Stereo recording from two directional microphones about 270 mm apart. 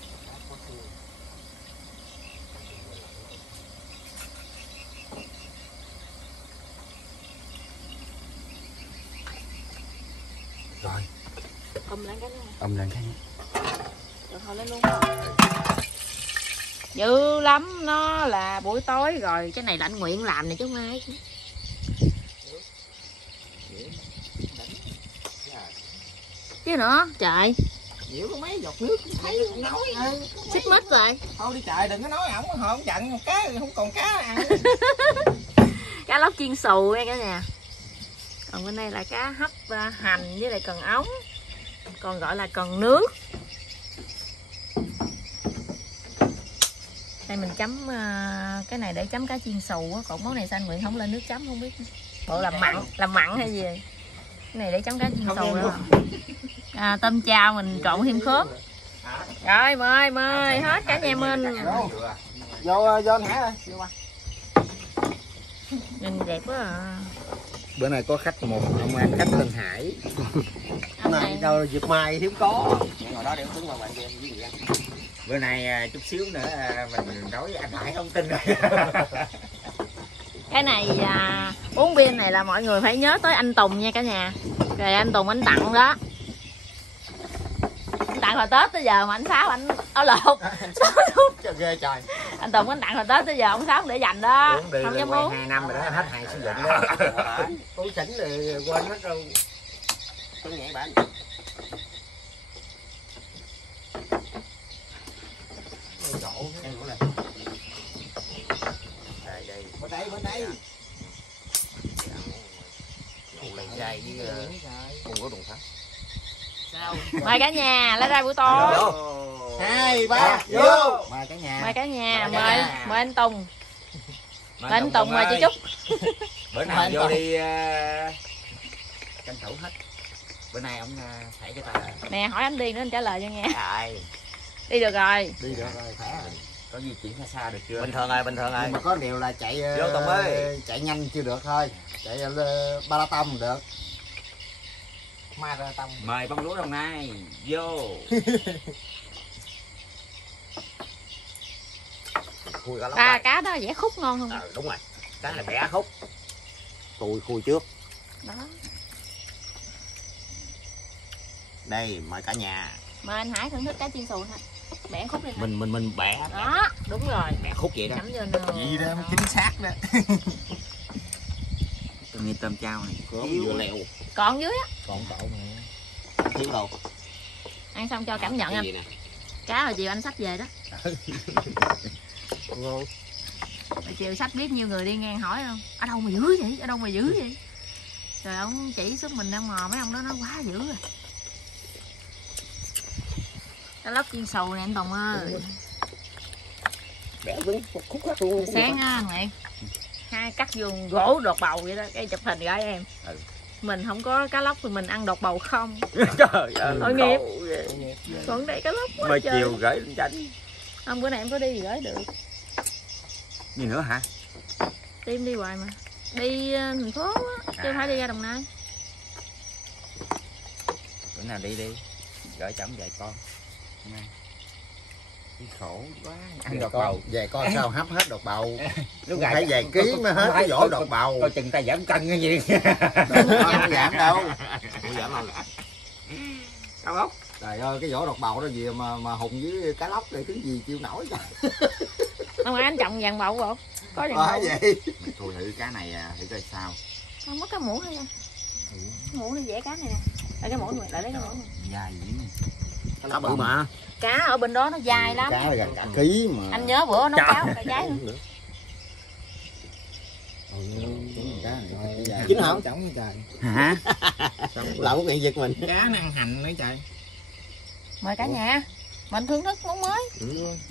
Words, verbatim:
Rồi. Âm lên cái nữa. Âm lên cái nữa. Rồi thôi lên luôn. Dữ lắm, nó là buổi tối rồi, cái này là anh Nguyện làm này chứ không ai. Chứ nữa, trời. Nhiễu có mấy giọt nước thấy không nói. Xích mít rồi. Thôi đi trời, đừng có nói ổng không chặn cá không còn cá ăn. Cá lóc chiên xù nha cả nhà. Còn bên đây là cá hấp hành với lại cần ống, còn gọi là cần nước. Đây mình chấm uh, cái này để chấm cá chiên xù á, còn món này sao anh Nguyện không lên nước chấm không biết. Bộ làm mặn, làm mặn hay gì? Cái này để chấm cá chiên xù nữa. À, tôm chao mình trộn thêm khóm. Rồi mời mời hết cả nhà mình. Vô vô anh Hải ơi. Nhìn đẹp quá à. Bữa nay có khách một ông ăn khách Tân Hải. Hôm nay đâu dịp mai hiếm có. Ngồi đó để xuống vào bạn em với người ăn. Bữa nay chút xíu nữa mình nói anh Hải không tin rồi. Cái này à, uống bia này là mọi người phải nhớ tới anh Tùng nha cả nhà. Rồi anh Tùng anh tặng đó. Anh tặng hồi Tết tới giờ mà anh Sáu anh áo lột. Trời ghê trời. Anh Tùng anh tặng hồi Tết tới giờ ông Sáu để dành đó. Uống đi, không dám uống. hai năm rồi đó, hết hàng sử dụng đó. Uống xỉn rồi quên hết rồi. Tôi nhẹ bạn. Đây đây. Bên đây bên đây. Một lần dây với cùng có đồng thắng. Sao? Mời cả nhà lấy ra buổi tối. Hai ba vô. Mời cả nhà. Mời cả nhà, mời mời, mời anh Tùng. Mời anh Tùng mời chị Trúc. Bữa nào vô đi uh, tranh thủ hết. Bữa nay ông uh, thảy cho ta. Nè hỏi anh đi nữa anh trả lời cho nghe. Rồi. Đi được rồi. Đi được rồi, khỏe rồi. Có di chuyển xa xa được chưa? Bình thường rồi, bình thường rồi. Nhưng mà có điều là chạy vô Tùng ơi, chạy nhanh chưa được thôi. Chạy ba la tông được. Marathon. Mời bông lúa Đồng Nai vô. À cá đó vẽ khúc ngon không? À, đúng rồi. Cá này vẽ khúc. Tôi khui trước. Đó. Đây mời cả nhà. Mời anh Hải thưởng thức cá chiên xù thôi. Bẻ khúc đi. Mình mình mình bẻ. Đó, đúng rồi. Bẻ khúc vậy đó. Gì đó chính xác đó. Tôi nghe tôm chao này. Có vừa lèo. Còn dưới á. Còn cậu mà. Thiếu đâu. Ăn xong cho cảm nhận anh. Cá hồi chiều anh xách về đó. Hồi chiều xách biết nhiêu người đi ngang hỏi không? Ở đâu mà dữ vậy? Ở đâu mà dữ vậy? Rồi ông chỉ xuống mình đang mò mấy ông đó nó quá dữ rồi. Cái lóc chiên xù nè anh Tùng ơi. Bẻ vững khúc khắc luôn. Sáng á Nguyện. Hai cắt vuông gỗ đột bầu vậy đó, cái chụp hình gái em. Ừ. Mình không có cá lóc thì mình ăn đột bầu không. Trời ơi. Tội nghiệp. Còn đây cá lóc quá. Mới chiều gửi lên Chánh. Không bữa nay em có đi gửi được. Gì nữa hả? Tim đi hoài mà. Đi thành phố á, chứ à. Phải đi ra Đồng Nai. Bữa nào đi đi. Gửi chồng vài con. Này. Khổ quá. Ăn đột bầu về coi sao hấp hết đột bầu. Lúc phải vài ký mới hết cái vỏ đột bầu. Coi chừng ta giảm cân cái gì. Không giảm đâu. Không giảm đâu. Cao ốc. Trời ơi cái vỏ đột bầu đó gì mà mà hùng với cá lóc này thứ gì chịu nổi trời. Không phải anh trồng vàng bầu không? Có vàng bầu. Vậy. Thôi thử cá này thử coi sao. Không mất cái muỗng hay không? Muỗng đi vẽ cá này nè. Đây cái muỗng này, lại lấy cái muỗng này. Dài dữ. Cá bự mà. Cá ở bên đó nó dài lắm. Cá là gần cả ký mà. Anh nhớ bữa nó cáo cả giấy nữa. Chín không? Trống với trời. Hả? Lẩu cái giật mình. Cá năng hành nữa trời. Mời cả nhà. Mình thưởng thức món mới.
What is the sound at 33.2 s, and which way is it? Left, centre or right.
Speech, centre.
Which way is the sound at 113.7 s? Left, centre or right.
Centre.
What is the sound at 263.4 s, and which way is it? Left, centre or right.
Speech, centre.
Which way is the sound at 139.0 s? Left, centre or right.
Centre.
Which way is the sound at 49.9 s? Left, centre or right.
Centre.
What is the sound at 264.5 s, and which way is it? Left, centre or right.
Speech, right.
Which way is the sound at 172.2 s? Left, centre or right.
Centre.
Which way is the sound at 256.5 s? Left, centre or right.
Centre.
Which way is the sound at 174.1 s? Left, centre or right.
Centre.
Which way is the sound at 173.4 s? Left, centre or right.
Left.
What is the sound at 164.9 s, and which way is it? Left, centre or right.
Speech, centre.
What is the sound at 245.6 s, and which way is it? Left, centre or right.
Speech, centre.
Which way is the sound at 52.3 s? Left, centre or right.
Centre.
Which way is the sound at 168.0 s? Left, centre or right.
Centre.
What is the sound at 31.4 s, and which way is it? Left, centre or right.
Speech, centre.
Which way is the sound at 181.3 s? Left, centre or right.
Centre.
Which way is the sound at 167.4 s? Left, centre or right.
Left.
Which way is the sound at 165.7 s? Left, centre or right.
Left.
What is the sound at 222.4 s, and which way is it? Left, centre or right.
Speech, centre.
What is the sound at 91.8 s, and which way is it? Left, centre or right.
A woman's voice, centre.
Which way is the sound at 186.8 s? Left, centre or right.
Centre.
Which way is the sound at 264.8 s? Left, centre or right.
Centre.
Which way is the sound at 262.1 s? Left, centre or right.
Left.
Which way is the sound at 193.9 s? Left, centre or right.
Centre.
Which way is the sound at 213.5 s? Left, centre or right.
Centre.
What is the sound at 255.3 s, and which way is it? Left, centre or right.
Speech, left.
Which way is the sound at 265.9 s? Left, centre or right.
Left.